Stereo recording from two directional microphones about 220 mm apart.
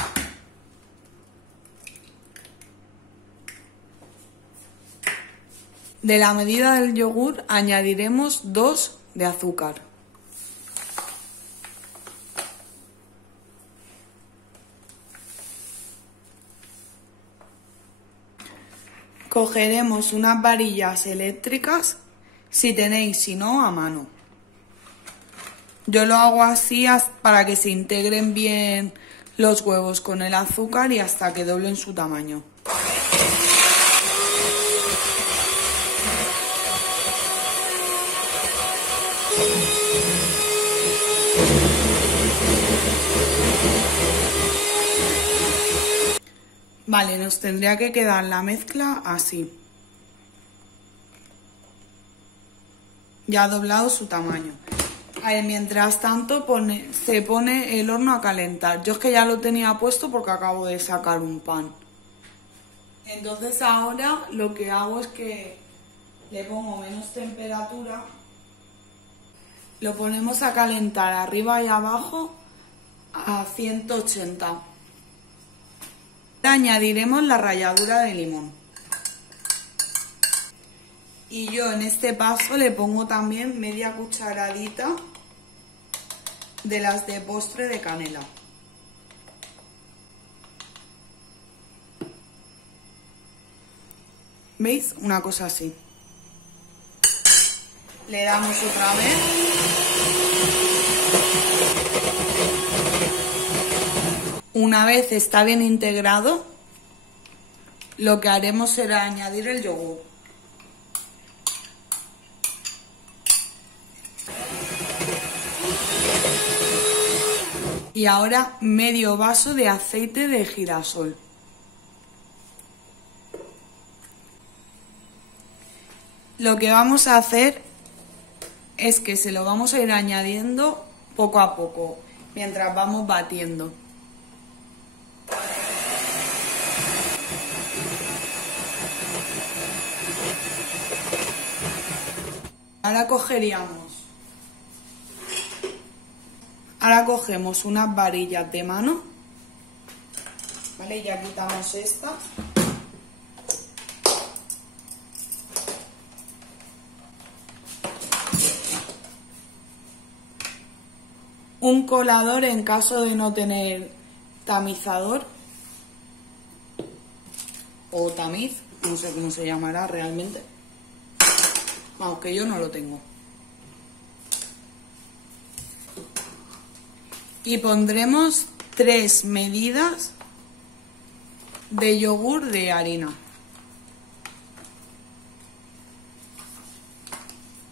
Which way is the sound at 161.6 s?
25° left (ahead or behind).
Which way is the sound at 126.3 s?
50° left (ahead or behind).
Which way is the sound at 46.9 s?
45° left (ahead or behind).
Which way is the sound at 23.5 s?
40° left (ahead or behind).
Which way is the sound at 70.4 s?
30° left (ahead or behind).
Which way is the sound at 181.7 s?
50° left (ahead or behind).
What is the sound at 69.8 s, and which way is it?
A woman's voice, 45° left (ahead or behind).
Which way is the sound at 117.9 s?
45° left (ahead or behind).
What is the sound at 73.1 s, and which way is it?
Speech, 45° left (ahead or behind).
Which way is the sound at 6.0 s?
40° left (ahead or behind).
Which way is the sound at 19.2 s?
35° left (ahead or behind).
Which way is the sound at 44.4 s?
Centre (ahead or behind).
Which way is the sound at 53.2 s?
50° left (ahead or behind).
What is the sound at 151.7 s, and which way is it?
A woman's voice, 30° left (ahead or behind).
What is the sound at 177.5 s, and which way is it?
Speech, 50° left (ahead or behind).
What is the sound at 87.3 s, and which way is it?
Speech, 40° left (ahead or behind).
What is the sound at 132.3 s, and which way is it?
Speech, 40° left (ahead or behind).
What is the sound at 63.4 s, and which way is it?
A woman's voice, 50° left (ahead or behind).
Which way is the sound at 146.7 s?
35° left (ahead or behind).